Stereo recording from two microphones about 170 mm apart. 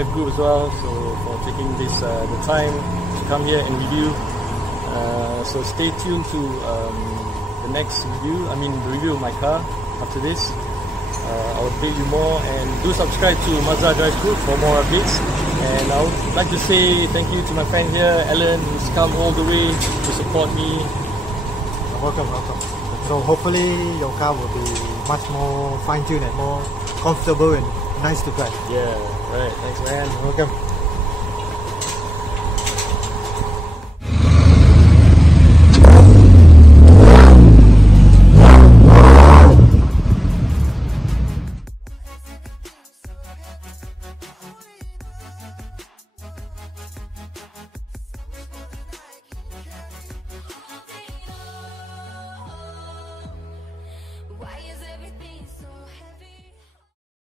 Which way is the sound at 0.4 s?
10° right (ahead or behind).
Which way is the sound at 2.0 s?
15° right (ahead or behind).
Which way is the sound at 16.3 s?
15° right (ahead or behind).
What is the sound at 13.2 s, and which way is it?
Speech, 15° right (ahead or behind).